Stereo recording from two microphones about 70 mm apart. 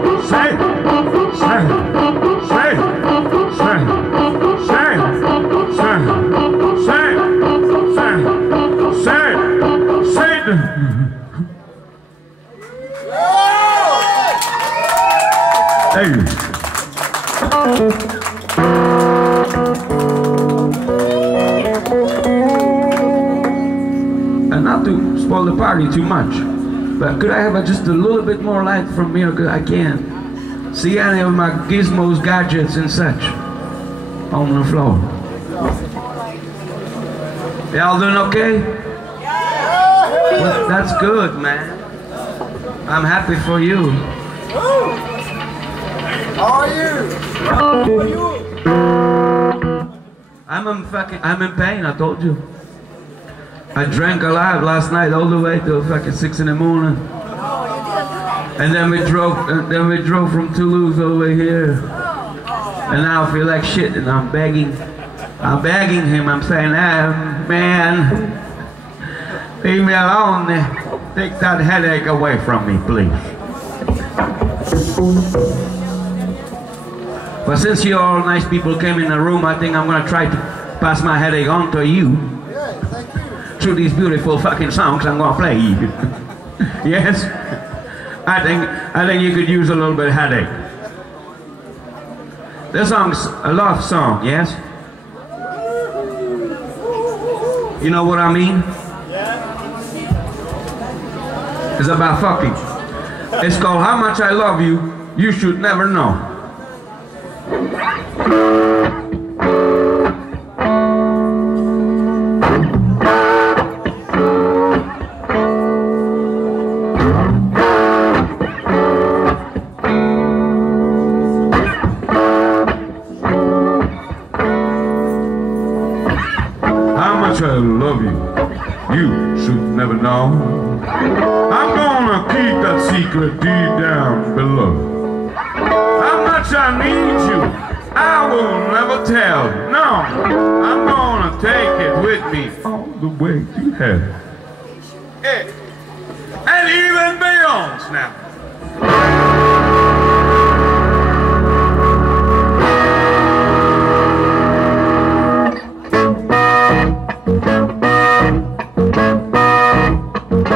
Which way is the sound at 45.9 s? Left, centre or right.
Centre.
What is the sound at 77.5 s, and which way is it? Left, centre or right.
A man's voice, centre.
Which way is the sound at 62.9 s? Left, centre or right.
Centre.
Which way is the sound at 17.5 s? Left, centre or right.
Left.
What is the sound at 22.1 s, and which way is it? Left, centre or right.
Music, centre.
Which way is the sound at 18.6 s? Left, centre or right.
Centre.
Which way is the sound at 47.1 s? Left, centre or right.
Centre.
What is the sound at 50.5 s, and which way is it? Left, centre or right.
A man's voice, centre.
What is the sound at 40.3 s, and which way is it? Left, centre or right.
Speech, centre.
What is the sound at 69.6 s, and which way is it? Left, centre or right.
A man's voice, centre.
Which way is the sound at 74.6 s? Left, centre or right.
Left.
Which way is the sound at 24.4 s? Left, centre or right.
Centre.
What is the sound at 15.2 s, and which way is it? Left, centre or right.
Music, left.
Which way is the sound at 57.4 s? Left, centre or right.
Left.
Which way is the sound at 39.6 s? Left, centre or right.
Left.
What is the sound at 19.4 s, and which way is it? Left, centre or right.
Music, centre.